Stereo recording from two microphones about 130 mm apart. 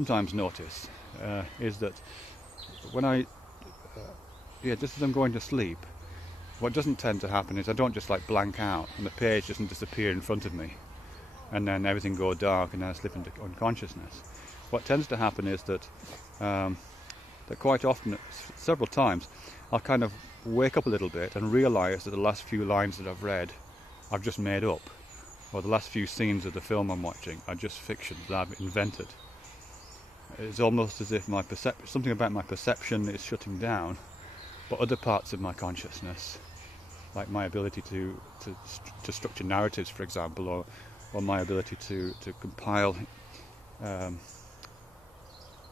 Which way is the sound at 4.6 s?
10° left (ahead or behind).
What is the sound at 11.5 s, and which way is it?
Speech, 5° left (ahead or behind).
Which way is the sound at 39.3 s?
10° left (ahead or behind).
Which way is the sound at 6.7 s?
25° left (ahead or behind).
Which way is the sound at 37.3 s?
10° left (ahead or behind).